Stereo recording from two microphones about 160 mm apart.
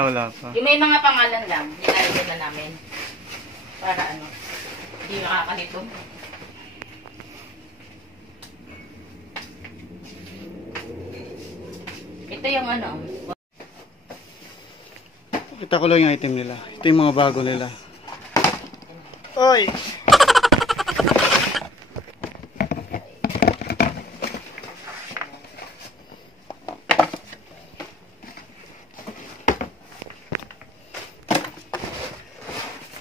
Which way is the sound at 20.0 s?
Centre (ahead or behind).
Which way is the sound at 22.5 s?
70° left (ahead or behind).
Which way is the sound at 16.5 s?
35° left (ahead or behind).